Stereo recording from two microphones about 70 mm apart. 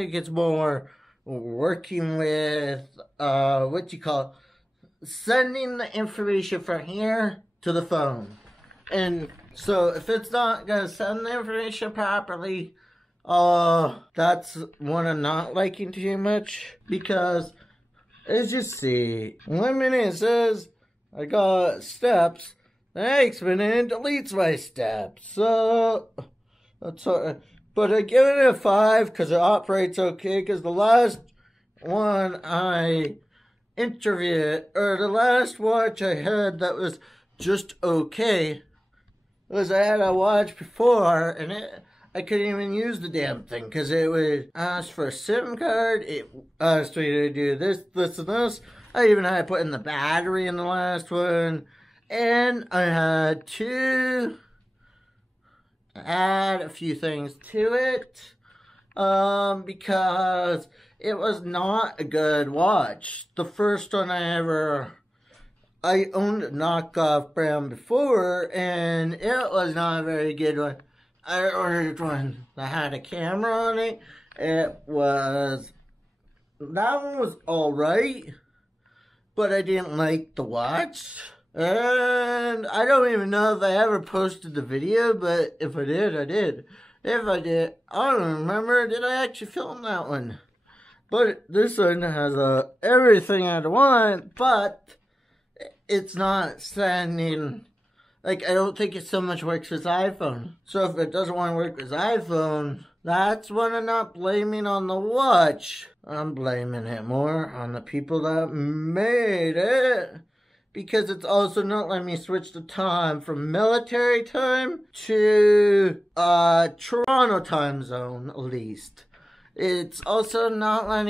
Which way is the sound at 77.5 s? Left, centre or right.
Centre.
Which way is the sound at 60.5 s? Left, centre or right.
Centre.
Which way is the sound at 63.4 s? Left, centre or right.
Centre.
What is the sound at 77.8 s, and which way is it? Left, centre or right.
Speech, centre.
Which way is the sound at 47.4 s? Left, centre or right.
Centre.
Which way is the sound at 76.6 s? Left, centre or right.
Right.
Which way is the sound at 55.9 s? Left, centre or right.
Centre.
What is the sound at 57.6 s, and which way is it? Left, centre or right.
A woman's voice, centre.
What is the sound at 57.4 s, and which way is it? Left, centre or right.
Speech, right.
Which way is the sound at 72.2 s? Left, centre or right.
Centre.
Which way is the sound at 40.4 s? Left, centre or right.
Centre.